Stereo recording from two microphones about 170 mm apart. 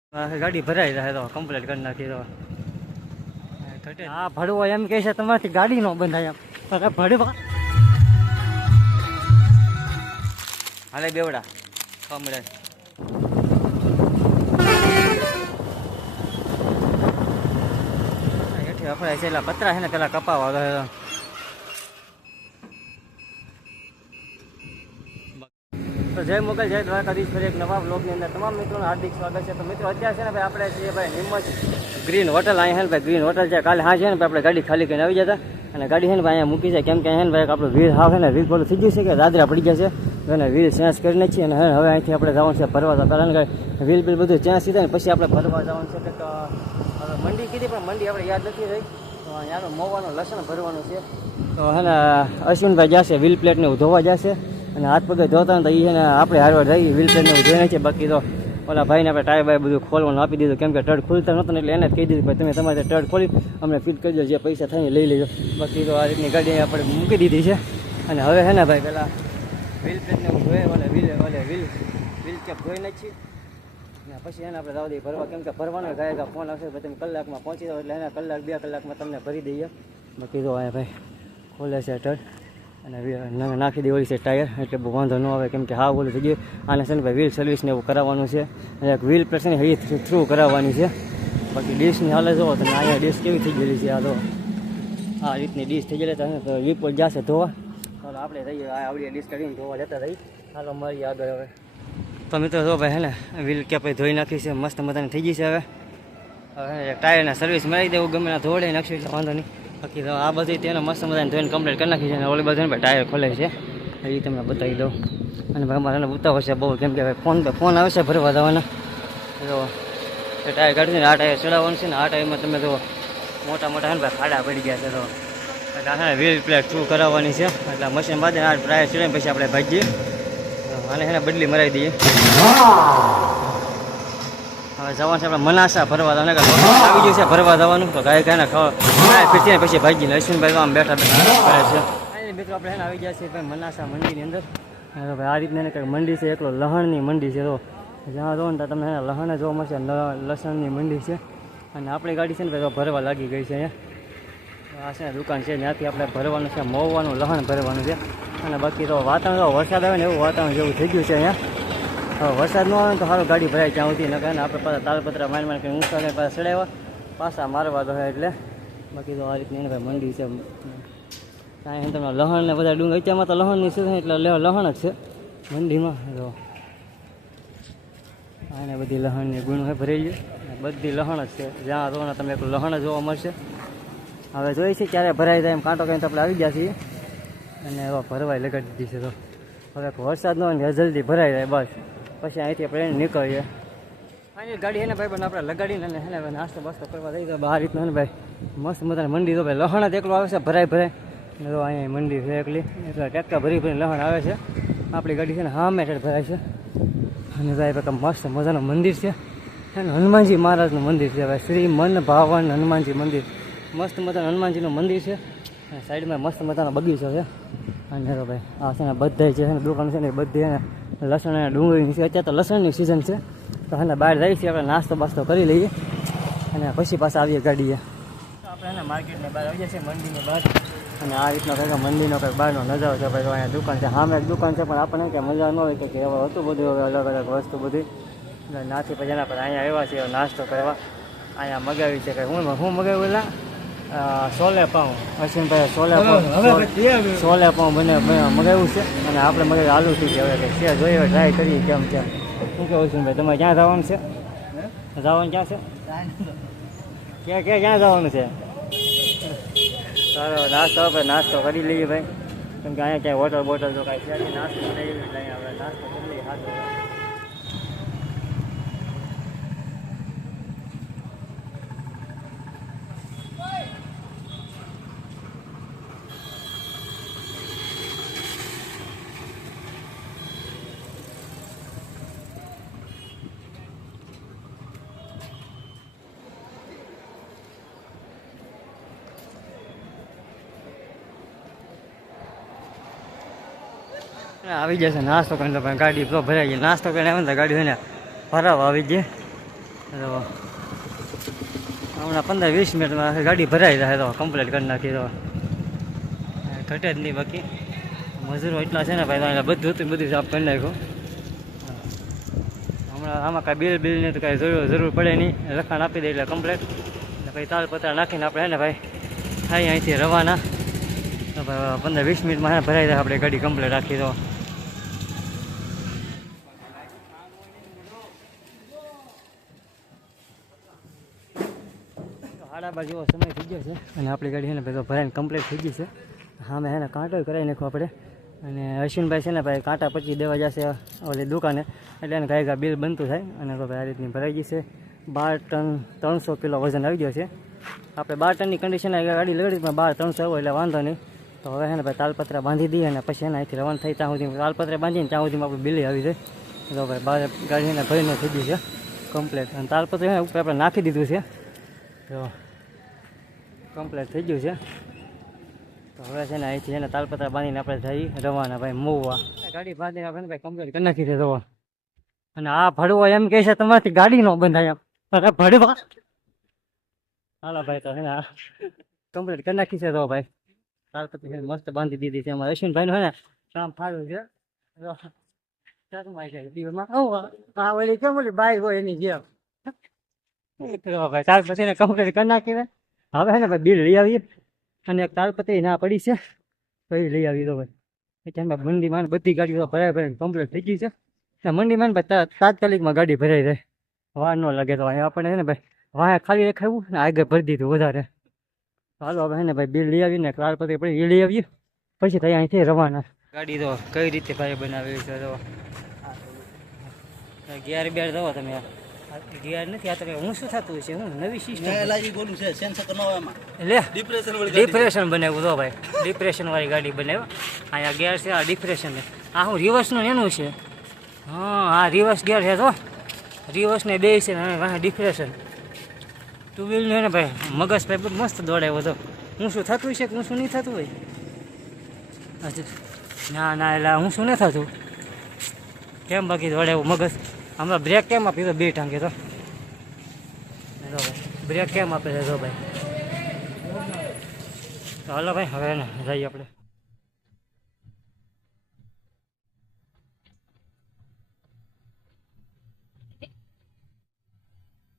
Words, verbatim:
ગાડી ભરાઈ જાય તો કમ્પ્લીટ કરી નાખી તો હા ભડવો એમ કે છે તમારાથી ગાડી નો બંધાય એમ ભડવા હાલે બેવડા કમળે હેઠી અફડાય છે એટલે પતરા છે ને પેલા કપાવા તો જય મોગલ જય દ્વારકાધીશ ફરી એક નવા બ્લોગની અંદર તમામ મિત્રોનું હાર્દિક સ્વાગત છે. તો મિત્રો અત્યારે છે ને ભાઈ આપણે છીએ ભાઈ નિમજ ગ્રીન હોટલ અહીંયા છે ને ભાઈ ગ્રીન હોટલ છે. કાલે હા છે ને ભાઈ આપણે ગાડી ખાલી કરીને આવી જતા અને ગાડી છે ને ભાઈ અહીંયા મૂકી છે કેમ કે અહીંયા ને ભાઈ આપણું વીર હાવ છે ને વીર બોલું થઈ ગયું છે કે દાદરા પડી ગયા છે અને વીર ચેન્જ કરીને છીએ અને હવે અહીંથી આપણે જવાનું છે ભરવા તો કારણ કે વીલ બિલ બધું ચેન્જ થઈ જાય ને પછી આપણે ભરવા જવાનું છે કે મંડી કીધી પણ મંડી આપણે યાદ નથી રહી તો અહીંયા મોવાનું લસણ ભરવાનું છે. તો હે ને અશ્વિનભાઈ જશે વ્હીલ પ્લેટને ધોવા જશે અને હાથ પગે ધોતા ને તો એ છે ને આપણે હારવાર જઈએ વ્હીલ પ્લેટને ધોઈ નાખીએ. બાકી તો ઓલા ભાઈને આપણે ટાયર બાય બધું ખોલવાનું આપી દીધું કેમ કે ટડ ખુલતા નહોતું ને એટલે એને જ કહી દીધું ભાઈ તમે તમારે ટડ ખોલી અમને ફિટ કરી દો જે પૈસા થાય લઈ લેજો. બાકી તો આ રીતની ગાડી આપણે મૂકી દીધી છે અને હવે છે ને ભાઈ પહેલાં વ્હીલ પ્લેટને ધોઈ ઓલે વ્હીલ ઓલે વ્હીલ વ્હીલ કેપ ધોઈ નાખીએ અને પછી એને આપણે જવા દઈએ ભરવા કેમ કે ભરવાનો ગાયકા ફોન આવશે ભાઈ તમે કલાકમાં પહોંચી જાઓ એટલે એના કલાક બે કલાકમાં તમને ભરી દઈએ. બાકી તો અહીંયા ભાઈ ખોલે છે ટડ અને નાખી દેવાની છે ટાયર એટલે બહુ વાંધો ન આવે કેમ કે હા બોલું થઈ ગયું આને છે ને ભાઈ વ્હીલ સર્વિસને એવું કરાવવાનું છે અને એક વ્હીલ પ્લેટ છે ને એ થ્રુ કરાવવાની છે. બાકી ડીશની હાલે જુઓ તો અહીંયા ડીશ કેવી થઈ ગયેલી છે આ તો આ રીતની ડીશ થઈ ગયેલી તો વીપોલ જશે ધોવા ચાલો આપણે રહીએ આ આવડી ડીશ કાઢીને ધોવા જતા રહી ચાલો મારી આગળ હવે તો મિત્રો જો ભાઈ હે ને વ્હીલ કેપ ધોઈ નાખી છે મસ્ત મજાની થઈ ગઈ છે. હવે હવે ટાયરના સર્વિસ મારી દેવું ગમે ના ધોળે નાખશું એટલે વાંધો નહીં. બાકી તો આ બધી તેને મસ્ત મજાને ધોઈને કમ્પ્લીટ કરી નાખી છે અને ઓલી બાજુ ભાઈ ટાયર ખોલે છે એ તમને બતાવી દઉં અને ભાઈ અમારે ઉતાવળ છે બહુ કેમ કે ભાઈ ફોન ફોન આવે છે ભરવા જવાના તો એ ટાયર કાઢી ને આ ટાયર ચડાવવાનું છે ને આ ટાયરમાં તમે તો મોટા મોટા છે ને ભાઈ ખાડા પડી ગયા છે તો એટલે હા વ્હીલ પ્લેટ થ્રુ કરાવવાની છે એટલે મશીન બાદ આ ટાયર ચડાવીને પછી આપણે ભાજીએ આને છે ને બદલી મરાવી દઈએ. હવે જવાનું છે આપણે મનાસા ભરવા જવાનું આવી ગયું છે ભરવા જવાનું તો ગાય ગાયને ખાવા ફીરથી પછી ભાગીને અશ્વિનભાઈ આમ બેઠા બેઠા કરે છે. મિત્રો આપણે એને આવી ગયા છીએ ભાઈ મનાસા મંડીની અંદર તો ભાઈ આ રીતના કંઈક મંડી છે એકલો લહણની મંડી છે તો જ્યાં જો ને તો તમને લહણ જોવા મળશે લસણની મંડી છે અને આપણી ગાડી છે ને ભાઈ ભરવા લાગી ગઈ છે અહીંયા આ છે ને દુકાન છે ત્યાંથી આપણે ભરવાનું છે મોવાનું લહણ ભરવાનું છે અને બાકી તો વાતાવરણ વરસાદ આવે ને એવું વાતાવરણ જેવું થઈ ગયું છે અહીંયા. હવે વરસાદ ન આવે તો સારું ગાડી ભરાય ત્યાં સુધી નકાય ને આપણે પાછા તાલપત્રા મારી મારી કંઈ ઊંચા કંઈ પાછા ચડાવ્યા પાછા મારવા દો એટલે બાકી તો આ રીતની એને ભાઈ મંડી છે ત્યાં તમે લહણ ને બધા ડુંગર અત્યારમાં તો લહણની છે એટલે લહણ જ છે મંડીમાં તો આને બધી લહણની ગુણ હોય ભરેલી બધી લહણ જ છે જ્યાં તો તમને એક લહણ જોવા મળશે. હવે જોઈએ છે ક્યારે ભરાઈ જાય એમ કાંટો કંઈ તો આપણે આવી ગયા છીએ અને એવા ભરવાઈ લગાડી દીધી છે તો હવે વરસાદ ન હોય ને જલ્દી ભરાઈ જાય બસ પછી અહીંથી આપણે નીકળીએ. અહીં ગાડી એને ભાઈ પણ આપણે લગાડીને અને હેને નાસ્તો બાસ્તો કરવા જઈએ તો બહાર રીતના ને ભાઈ મસ્ત મજાની મંડી તો ભાઈ લહણ જ એકલું આવે છે ભરાય ભરાય ને તો અહીંયા મંડી છે એકલી એટલે ટેક્કા ભરી ભરીને લહણ આવે છે. આપણી ગાડી છે ને હા મેટર ભરાય છે અને ભાઈ ભાઈ મસ્ત મજાનું મંદિર છે અને હનુમાનજી મહારાજનું મંદિર છે ભાઈ શ્રી મન ભાવન હનુમાનજી મંદિર મસ્ત મજાનું હનુમાનજીનું મંદિર છે અને સાઈડમાં મસ્ત મજાનો બગીચો છે અને તો ભાઈ આ છે ને બધા જે છે ને દુકાન છે ને એ બધી એને લસણ અને ડુંગળીની છે અત્યારે તો લસણની સિઝન છે તો એને બહાર જઈએ છીએ આપણે નાસ્તો બાસ્તો કરી લઈએ અને પછી પાછા આવીએ ગાડીએ. તો આપણે એને માર્કેટની બહાર આવી જઈએ છીએ મંડીની બહાર અને આ રીતનો કંઈક મંદિરનો કંઈક બહારનો નજારો છે ભાઈ તો અહીંયા દુકાન છે સામે એક દુકાન છે પણ આપણને કંઈ મજા ન હોય કે હવે હતું બધું હવે અલગ અલગ વસ્તુ બધી નાથી પછી એના પર અહીંયા આવ્યા છે નાસ્તો કરવા. અહીંયા મગાવી છે કે હું હું મગાવેલા સોલે પાઉં. અશ્વિનભાઈ સોલે પાઉં સોલે પાઉં બને મગાવ્યું છે અને આપણે મગાવી આલુ ટીકી. હવે કે છે જોઈએ ટ્રાય કરીએ કેમ કેમ. શું કહું અશ્વિનભાઈ તમારે ક્યાં જવાનું છે? જવાનું ક્યાં છે? ક્યાં ક્યાં ક્યાં જવાનું છે? સારો નાસ્તો આપણે નાસ્તો કરી લઈએ ભાઈ, કેમ કે અહીંયા ક્યાંય હોટલ બોટલ તો કાંઈ છે નાસ્તો નહીં એટલે અહીંયા આપણે નાસ્તો કરી લઈએ. હાથ આવી જશે નાસ્તો કરીને પણ ગાડી તો ભરાઈ ગઈ. નાસ્તો કરીને આવે ને ગાડી હોય ને ભરાવા આવી ગઈ. હમણાં પંદર વીસ મિનિટમાં ગાડી ભરાઈ જાય તો કમ્પ્લીટ કરી નાખી તો ઘટે જ નહીં. બાકી મજૂરો એટલા છે ને ભાઈ, બધું હતું બધું સાફ કરી નાખ્યું. હમણાં આમાં કાંઈ બિલ બિલની તો કાંઈ જરૂર જરૂર પડે નહીં, લખાણ આપી દે એટલે કમ્પ્લીટ. એટલે ભાઈ તાલ પતાળ નાખીને આપણે ને ભાઈ થાય અહીંથી રવાના. તો પંદર વીસ મિનિટમાં ભરાઈ જાય આપણે ગાડી કમ્પ્લીટ રાખી તો. સાડા બાર જેવો સમય થઈ ગયો છે અને આપણી ગાડી છે ને ભાઈ તો ભરાઈને કમ્પ્લીટ થઈ ગઈ છે. હા મેં એને કાંટો કરાવી નાખો આપણે. અને અશ્વિનભાઈ છે ને ભાઈ કાંટા પછી દેવા જશે ઓલી દુકાને, એટલે એને ગાય બિલ બનતું થાય. અને તો ભાઈ આ રીતની ભરાઈ ગઈ છે. બાર ટન ત્રણસો કિલો વજન આવી ગયો છે. આપણે બાર ટનની કન્ડિશન ગાડી લગાડી પણ બાર ત્રણસો આવ્યો એટલે વાંધો નહીં. તો હવે છે ને ભાઈ તાલપત્રા બાંધી દઈએ અને પછી એને અહીંથી રવાના થઈ ત્યાં સુધી તાલપત્રા બાંધીને ત્યાં સુધીમાં આપણું બિલ આવી જાય. તો ભાઈ બાર ગાડી એને ભરીને થઈ ગઈ છે કમ્પ્લીટ. અને તાલપત્ર છે ઉપર આપણે નાખી દીધું છે તો કમ્પ્લીટ થઈ ગયું છે. તો હવે છે ને અહીંથી એને તાલપત્રા બાંધીને આપણે થઈ રવાના ભાઈ મોવા. ગાડી બાંધીને આપણે ભાઈ કમ્પ્લીટ કરી નાખી દે રવા. અને આ ભડવો એમ કહે છે તમારાથી ગાડી ન બંધાય એમ ભડવા. હાલો ભાઈ તો છે ને કમ્પ્લીટ કરી નાખી છે તો ભાઈ તાલપત્રી મસ્ત બાંધી દીધી છે. અમારે અશ્વિનભાઈ નું છે ને કામ ફાવ્યું છે. હા ઓલી કેમ ઓલી બાઈક હોય એની જેમ ભાઈ તાલપત્રી ને કમ્પ્લીટ કરી નાખી. હવે છે ને ભાઈ બિલ લઈ આવીએ અને એક તાલપત્રી ના પડી છે તો એ લઈ આવી. તો ભાઈ મંડીમાં બધી ગાડીઓ ભરાઈ ભરાઈને કમ્પ્લીટ થઈ ગઈ છે. મંડીમાં ભાઈ તાત્કાલિકમાં ગાડી ભરાઈ જાય, વાર ન લાગે. તો અહીંયા આપણે છે ને ભાઈ વાયા ખાલી રખાવ્યું ને આગળ ભરી દીધું વધારે. હાલો હવે ને ભાઈ બિલ લઈ આવીને તાલપત્રી પડી એ લઈ આવીએ પછી ત્યાં અહીંથી રવાના. ગાડી તો કઈ રીતે ભાઈ બનાવી છે તો ગિયર બેર દો તમે. ગિયર નથી આ તમે હું શું થતું છે હું નવી સિસ્ટમ લે ડિપ્રેશન બનાવ્યું તો ભાઈ ડિપ્રેશન વાળી ગાડી બનાવ્યો. અહીંયા ગિયર છે આ ડિપ્રેશન. આ હું રિવર્સનું એનું છે. હા આ રિવર્સ ગિયર છે તો રિવર્સને બે છે ને ડિપ્રેશન. ટુ વ્હીલનું ને ભાઈ મગજ ભાઈ મસ્ત દોડાવ્યો હતો. હું શું થતું છે હું શું નહીં થતું હોય. ના ના એટલે હું શું નહીં થતું કેમ બાકી દોડાવ્યું મગજ. હમણાં બ્રેક કેમ આપી તો બે ટાંગે તો બ્રેક કેમ આપે છે તો ભાઈ. તો હાલો ભાઈ હવે ને જઈએ આપણે.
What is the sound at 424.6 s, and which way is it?
Speech, centre (ahead or behind).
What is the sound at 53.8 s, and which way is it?
Speech, 20° left (ahead or behind).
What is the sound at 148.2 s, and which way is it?
Speech, 15° left (ahead or behind).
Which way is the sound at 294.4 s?
5° right (ahead or behind).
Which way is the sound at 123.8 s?
5° right (ahead or behind).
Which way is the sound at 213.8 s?
Centre (ahead or behind).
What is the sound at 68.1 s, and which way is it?
Speech, 10° left (ahead or behind).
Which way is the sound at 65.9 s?
10° left (ahead or behind).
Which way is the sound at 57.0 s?
85° left.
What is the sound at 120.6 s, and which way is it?
Speech, 25° left (ahead or behind).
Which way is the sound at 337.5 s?
10° left (ahead or behind).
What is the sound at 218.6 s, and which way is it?
Speech, 25° left (ahead or behind).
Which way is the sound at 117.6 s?
30° left (ahead or behind).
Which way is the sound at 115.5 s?
20° left (ahead or behind).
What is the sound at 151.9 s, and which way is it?
Speech, centre (ahead or behind).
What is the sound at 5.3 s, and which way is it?
Speech, 15° right (ahead or behind).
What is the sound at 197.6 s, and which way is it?
Speech, 10° left (ahead or behind).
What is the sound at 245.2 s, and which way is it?
Speech, 25° left (ahead or behind).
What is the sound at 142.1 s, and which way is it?
Speech, 5° right (ahead or behind).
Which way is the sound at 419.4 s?
5° left (ahead or behind).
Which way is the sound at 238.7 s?
5° left (ahead or behind).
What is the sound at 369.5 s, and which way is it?
Speech, 10° right (ahead or behind).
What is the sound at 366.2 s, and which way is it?
Speech, centre (ahead or behind).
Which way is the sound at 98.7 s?
Centre (ahead or behind).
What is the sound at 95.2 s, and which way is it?
Speech, 5° left (ahead or behind).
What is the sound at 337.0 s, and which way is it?
Speech, 35° left (ahead or behind).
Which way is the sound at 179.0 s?
15° left (ahead or behind).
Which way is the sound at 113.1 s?
25° left (ahead or behind).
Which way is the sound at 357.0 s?
5° right (ahead or behind).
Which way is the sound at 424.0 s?
35° left (ahead or behind).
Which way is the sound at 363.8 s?
Centre (ahead or behind).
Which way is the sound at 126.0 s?
5° right (ahead or behind).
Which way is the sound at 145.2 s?
10° left (ahead or behind).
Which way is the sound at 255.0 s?
35° left (ahead or behind).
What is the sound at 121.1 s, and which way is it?
Speech, 5° left (ahead or behind).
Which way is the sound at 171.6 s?
30° left (ahead or behind).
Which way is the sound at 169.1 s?
40° left (ahead or behind).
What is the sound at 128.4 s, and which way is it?
Speech, 5° left (ahead or behind).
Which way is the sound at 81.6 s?
10° left (ahead or behind).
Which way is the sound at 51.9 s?
5° left (ahead or behind).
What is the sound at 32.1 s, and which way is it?
Speech, 5° left (ahead or behind).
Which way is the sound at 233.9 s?
20° left (ahead or behind).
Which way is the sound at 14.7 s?
60° left (ahead or behind).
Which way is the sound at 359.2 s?
Centre (ahead or behind).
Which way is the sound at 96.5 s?
30° left (ahead or behind).